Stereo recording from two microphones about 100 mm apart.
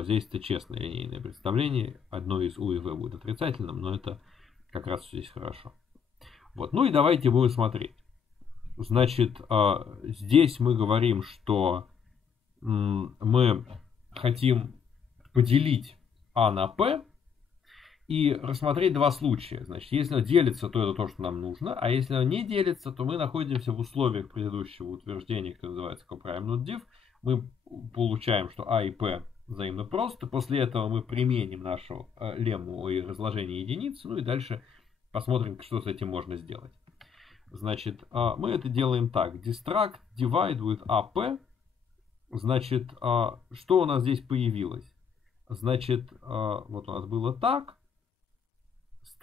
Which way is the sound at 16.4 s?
70° right (ahead or behind).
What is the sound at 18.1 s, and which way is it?
Speech, 75° right (ahead or behind).